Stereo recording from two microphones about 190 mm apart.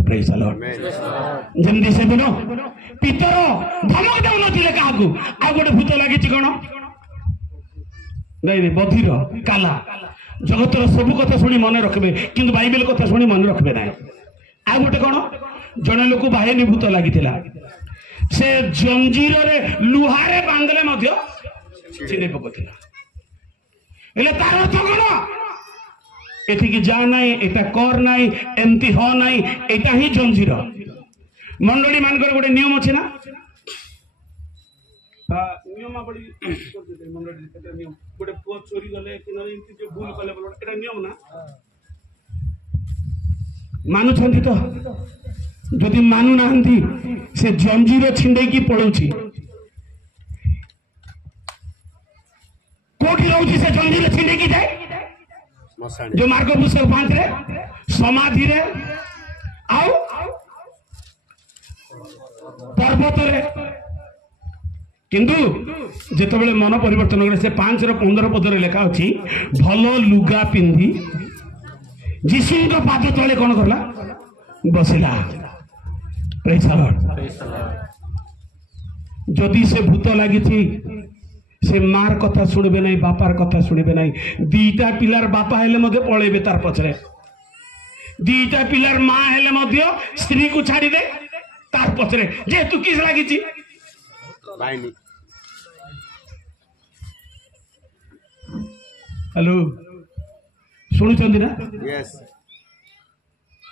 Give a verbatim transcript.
Praise the Lord. जमदी से दिनो पितर धमक देउ नथिले काहकु आ गोटे भूत लागिछि कोन नहीं नहीं बधिर काला जगतर सब कथा शुणी मन रखबे किंतु बाइबल कथा शुणी मन रखबे ना आ गोटे कोन जने लोक बाहेनी भूत लागिथिला से जंजीर रे लुहारे बांधले मध्य चिने पकथिला एले तार अर्थ कोन एठिकी जा नाई एटा कर नाई एमती हो नाई एटा ही जंजीर मंडली मानकर गोटे नियम अछि ना नियम बड़ी मंडली केते नियम गोटे पुओ चोरी गले कि न एमती जे भूल कले बोल एटा नियम ना मानु छंती तो जदि मानु नाहंती से जंजीर छिंडे की पड़ोची कोठी रहउची से जंजीर छिंडे की जाए जो मार्ग पुस्तक पांच रे समाधि रे आओ पर्वत रे किंतु जेतबेले मन परिवर्तन करे से पांच रो पंद्रह पद रे लेखा अछि भलो लुगा पिंधी जीसु को पाद तले कोन करला बसिला प्रेज द लॉर्ड जदि से भूत लागि थी से मार कथा सुनबे नहीं बापार कथा सुनबे नहीं दीटा पिलार बापा हेले मध्य पळेबे तार पछरे दीटा पिलार मां हेले मध्य स्त्री को छाड़ी दे तार पछरे जे तू किस लागि छी बाइनी हेलो सुनु चंदी ना यस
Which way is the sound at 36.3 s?
50° left (ahead or behind).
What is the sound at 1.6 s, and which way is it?
A man's voice, 40° right (ahead or behind).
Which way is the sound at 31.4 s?
40° right (ahead or behind).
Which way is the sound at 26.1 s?
40° right (ahead or behind).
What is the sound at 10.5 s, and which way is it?
A man's voice, 40° right (ahead or behind).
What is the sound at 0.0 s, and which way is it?
A man's voice, 40° right (ahead or behind).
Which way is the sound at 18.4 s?
40° right (ahead or behind).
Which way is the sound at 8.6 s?
45° left (ahead or behind).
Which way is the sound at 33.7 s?
50° left (ahead or behind).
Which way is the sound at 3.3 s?
45° left (ahead or behind).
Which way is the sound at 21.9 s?
50° left (ahead or behind).